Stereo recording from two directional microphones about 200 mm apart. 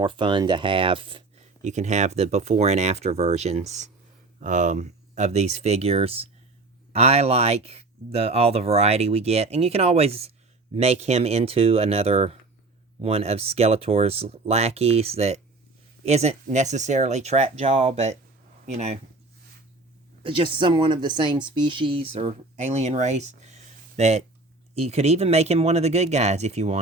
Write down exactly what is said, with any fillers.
more fun to have. You can have the before and after versions um, of these figures. I like the all the variety we get, and you can always make him into another one of Skeletor's lackeys that isn't necessarily Trapjaw, but, you know, just someone of the same species or alien race, that you could even make him one of the good guys if you want.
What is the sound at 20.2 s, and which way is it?
Speech, 25° right (ahead or behind).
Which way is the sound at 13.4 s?
30° right (ahead or behind).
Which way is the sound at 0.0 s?
25° right (ahead or behind).